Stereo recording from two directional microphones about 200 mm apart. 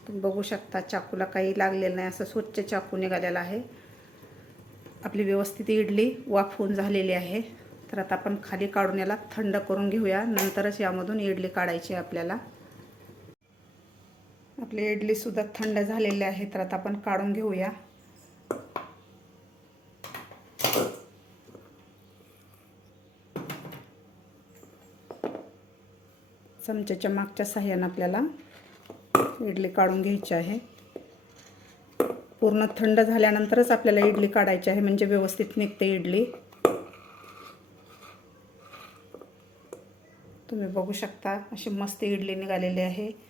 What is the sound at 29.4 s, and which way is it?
Speech, 25° left (ahead or behind).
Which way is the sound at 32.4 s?
35° left (ahead or behind).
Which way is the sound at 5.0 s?
Centre (ahead or behind).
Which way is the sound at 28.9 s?
10° left (ahead or behind).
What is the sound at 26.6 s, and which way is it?
Speech, 35° left (ahead or behind).